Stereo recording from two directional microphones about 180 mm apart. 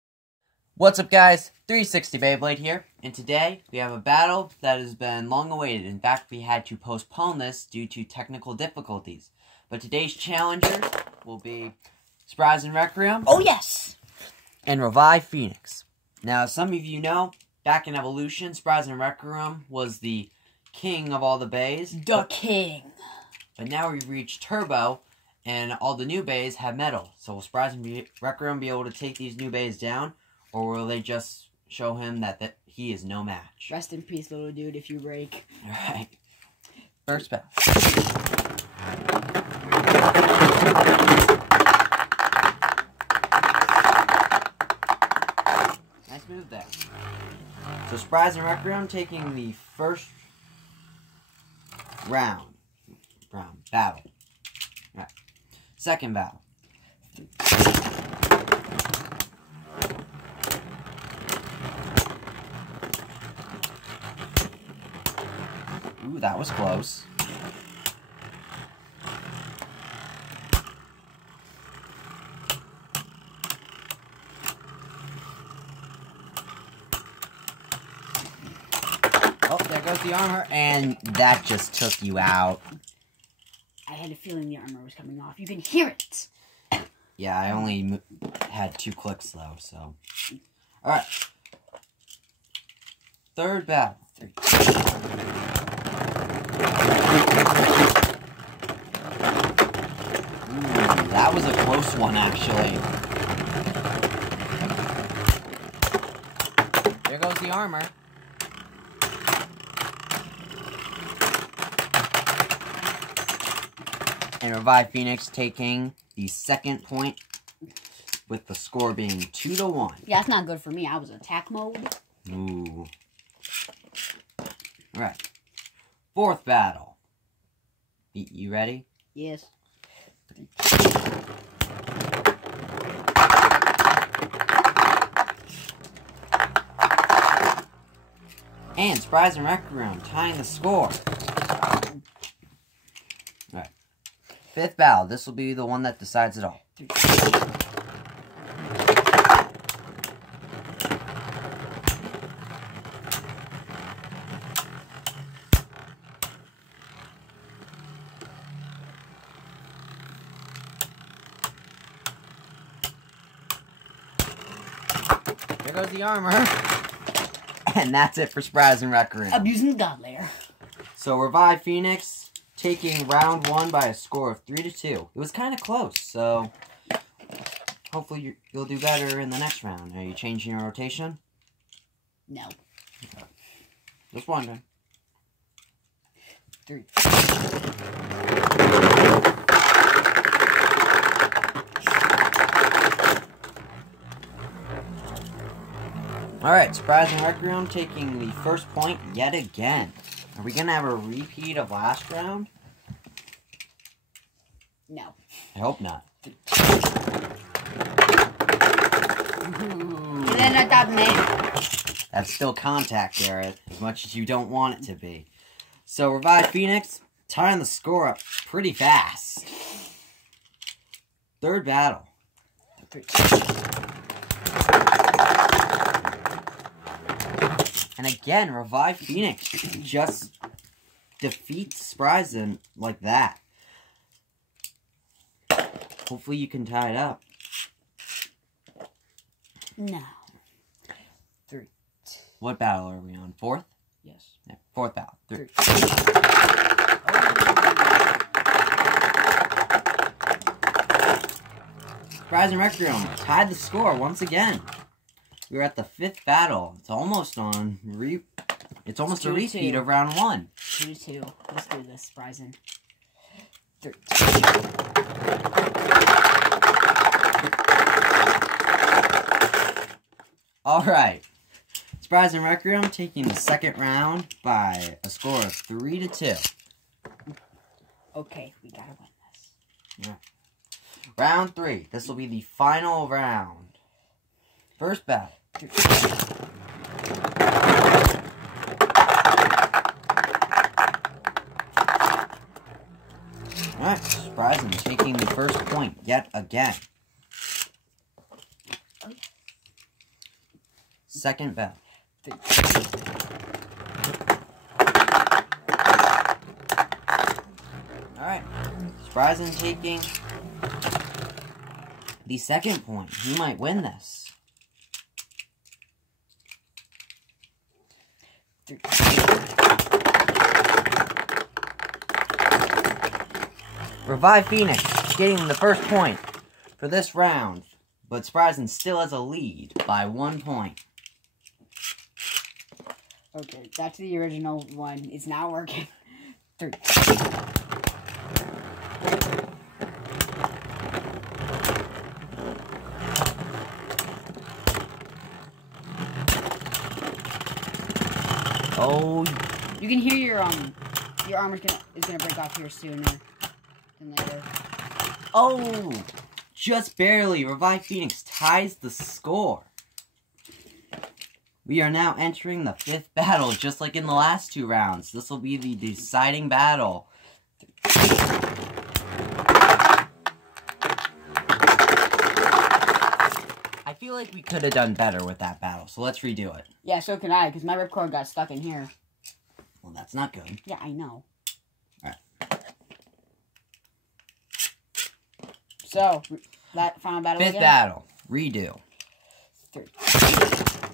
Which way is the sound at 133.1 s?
5° right (ahead or behind).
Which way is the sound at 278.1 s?
35° left (ahead or behind).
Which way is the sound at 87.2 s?
35° right (ahead or behind).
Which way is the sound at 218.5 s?
35° right (ahead or behind).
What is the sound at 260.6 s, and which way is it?
Speech, 50° right (ahead or behind).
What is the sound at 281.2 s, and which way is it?
Speech, 40° right (ahead or behind).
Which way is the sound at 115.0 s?
25° right (ahead or behind).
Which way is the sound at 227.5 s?
15° right (ahead or behind).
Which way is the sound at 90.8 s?
50° right (ahead or behind).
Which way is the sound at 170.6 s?
35° right (ahead or behind).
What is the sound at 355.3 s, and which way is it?
Speech, 25° right (ahead or behind).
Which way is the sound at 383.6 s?
45° right (ahead or behind).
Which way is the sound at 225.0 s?
5° right (ahead or behind).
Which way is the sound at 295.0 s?
30° right (ahead or behind).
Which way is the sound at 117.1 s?
50° left (ahead or behind).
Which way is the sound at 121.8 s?
50° right (ahead or behind).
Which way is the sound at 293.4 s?
60° left (ahead or behind).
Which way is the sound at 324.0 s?
20° right (ahead or behind).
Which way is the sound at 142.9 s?
45° left (ahead or behind).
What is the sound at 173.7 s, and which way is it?
Speech, 30° right (ahead or behind).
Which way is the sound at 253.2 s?
40° right (ahead or behind).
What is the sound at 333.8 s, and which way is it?
Speech, 40° left (ahead or behind).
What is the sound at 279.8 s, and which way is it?
Typing, 40° right (ahead or behind).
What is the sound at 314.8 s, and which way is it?
Scissors, 35° right (ahead or behind).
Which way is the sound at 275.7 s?
35° right (ahead or behind).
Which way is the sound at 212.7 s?
40° right (ahead or behind).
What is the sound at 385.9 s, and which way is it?
Speech, 30° left (ahead or behind).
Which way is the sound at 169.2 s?
40° left (ahead or behind).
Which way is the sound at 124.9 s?
35° right (ahead or behind).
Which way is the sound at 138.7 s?
35° right (ahead or behind).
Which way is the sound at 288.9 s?
5° left (ahead or behind).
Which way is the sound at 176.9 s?
45° right (ahead or behind).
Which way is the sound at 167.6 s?
15° right (ahead or behind).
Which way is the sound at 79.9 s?
30° right (ahead or behind).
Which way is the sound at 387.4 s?
30° right (ahead or behind).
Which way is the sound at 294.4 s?
30° right (ahead or behind).